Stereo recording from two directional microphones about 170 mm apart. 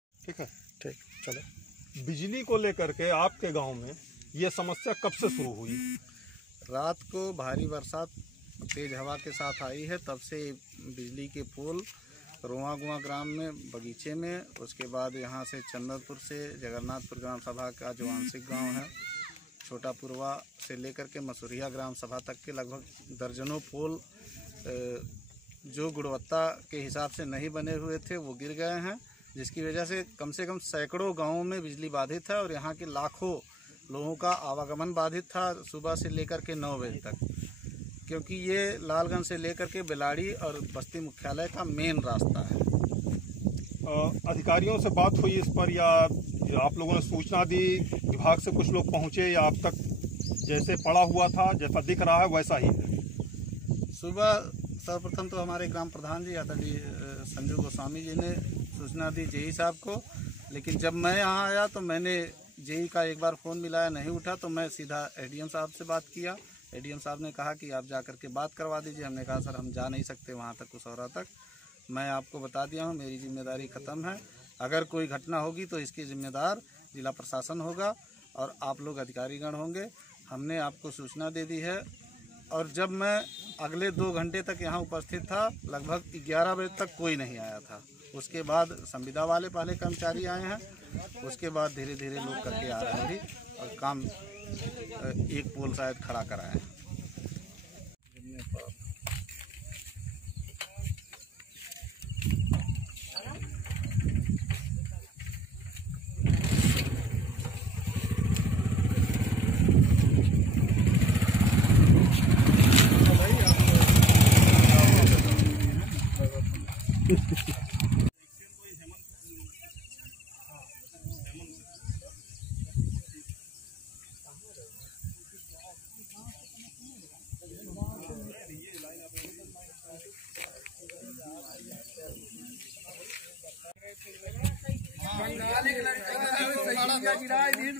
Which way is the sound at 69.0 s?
5° left (ahead or behind).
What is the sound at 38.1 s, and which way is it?
Speech, 5° left (ahead or behind).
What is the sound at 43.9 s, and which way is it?
Speech, 55° left (ahead or behind).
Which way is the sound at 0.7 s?
5° left (ahead or behind).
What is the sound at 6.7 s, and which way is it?
Speech, 5° left (ahead or behind).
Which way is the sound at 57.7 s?
15° left (ahead or behind).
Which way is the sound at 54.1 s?
20° left (ahead or behind).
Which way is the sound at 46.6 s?
55° left (ahead or behind).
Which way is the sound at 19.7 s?
Centre (ahead or behind).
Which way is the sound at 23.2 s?
5° left (ahead or behind).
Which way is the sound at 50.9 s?
60° left (ahead or behind).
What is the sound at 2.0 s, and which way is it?
Speech, 60° left (ahead or behind).